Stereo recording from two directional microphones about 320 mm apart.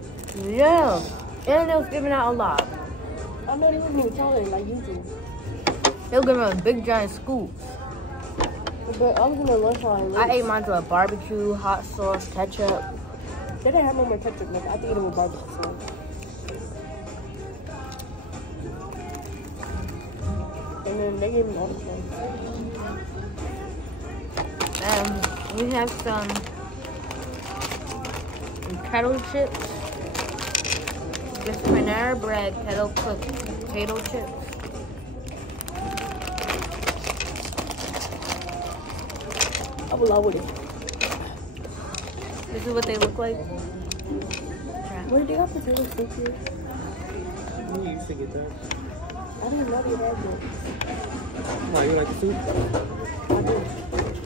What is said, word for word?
Yeah. And it was giving out a lot. I know they wasn't even taller like usual. They were giving a big giant scoop. But I was in the lunch line. I ate mine to a barbecue, hot sauce, ketchup. They didn't have no more ketchup. Like, I think it was barbecue sauce. And then they gave me all the things. Um, we have some kettle chips. This Panera Bread kettle cooked potato chips. I will love it. This is what they look like. Where do you have potato chips here? We used to get that. I didn't know they had this. Why, you like the soup? I do.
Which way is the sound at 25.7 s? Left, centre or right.
Centre.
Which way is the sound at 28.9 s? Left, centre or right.
Centre.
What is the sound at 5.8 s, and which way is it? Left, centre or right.
Speech, centre.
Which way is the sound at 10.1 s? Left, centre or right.
Centre.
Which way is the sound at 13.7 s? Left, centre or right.
Left.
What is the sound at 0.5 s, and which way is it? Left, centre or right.
Speech, centre.